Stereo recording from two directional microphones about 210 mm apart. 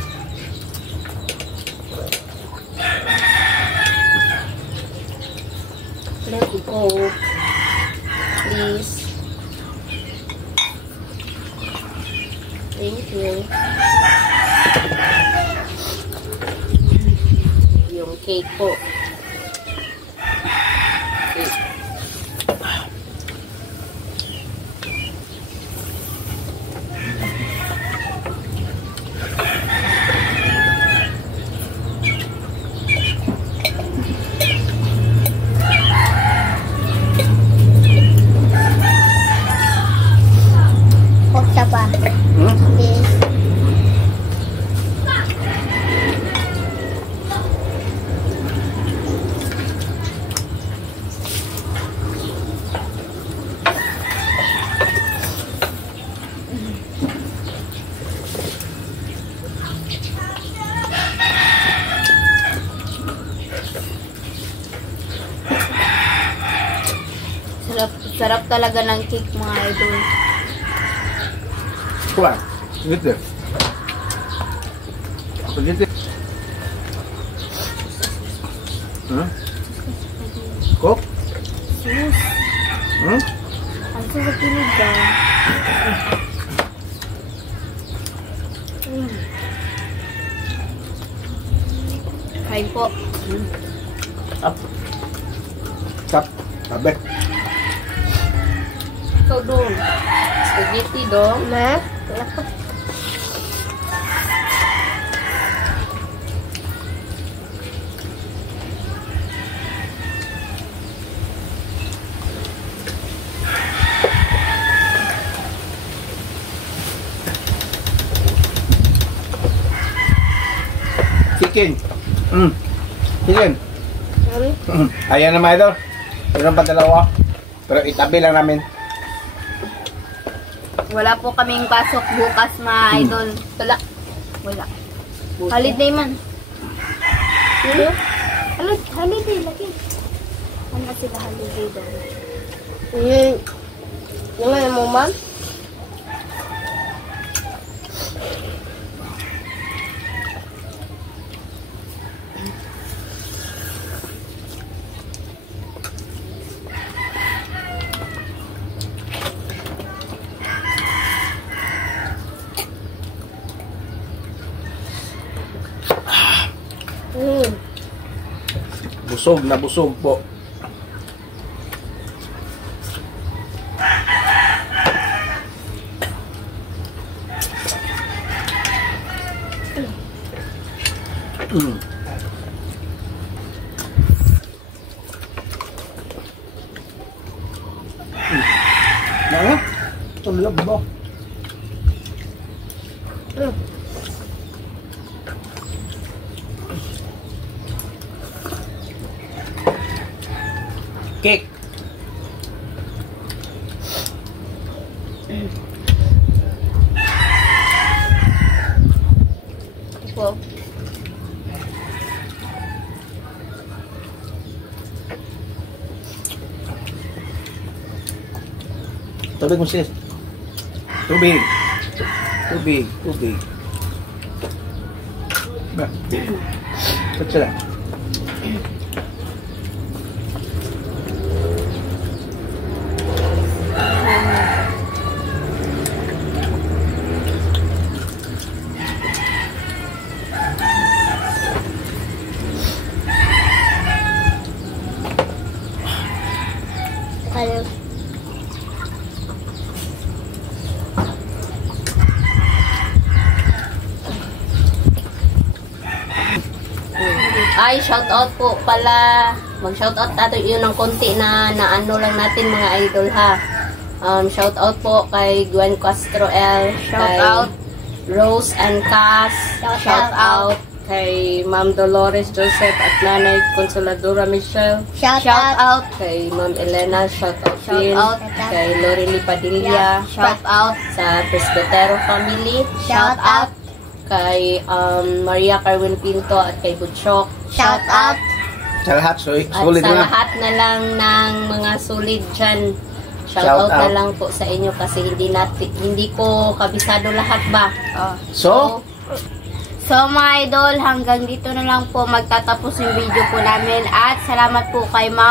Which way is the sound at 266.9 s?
5° left (ahead or behind).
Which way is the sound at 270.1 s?
5° left (ahead or behind).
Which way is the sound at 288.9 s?
20° left (ahead or behind).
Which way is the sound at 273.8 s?
15° right (ahead or behind).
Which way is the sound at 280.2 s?
5° left (ahead or behind).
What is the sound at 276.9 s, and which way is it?
A woman's voice, 15° right (ahead or behind).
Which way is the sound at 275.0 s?
Centre (ahead or behind).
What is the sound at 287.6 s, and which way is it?
Speech, centre (ahead or behind).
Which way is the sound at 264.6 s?
15° right (ahead or behind).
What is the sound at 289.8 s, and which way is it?
Speech, 15° right (ahead or behind).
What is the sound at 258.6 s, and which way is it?
A woman's voice, 15° right (ahead or behind).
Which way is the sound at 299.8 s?
5° left (ahead or behind).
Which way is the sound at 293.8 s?
15° right (ahead or behind).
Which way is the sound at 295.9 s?
15° right (ahead or behind).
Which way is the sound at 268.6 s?
15° right (ahead or behind).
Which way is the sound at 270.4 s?
15° right (ahead or behind).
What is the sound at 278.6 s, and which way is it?
A woman's voice, 15° right (ahead or behind).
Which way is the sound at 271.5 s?
15° right (ahead or behind).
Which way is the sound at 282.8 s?
Centre (ahead or behind).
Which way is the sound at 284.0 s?
15° right (ahead or behind).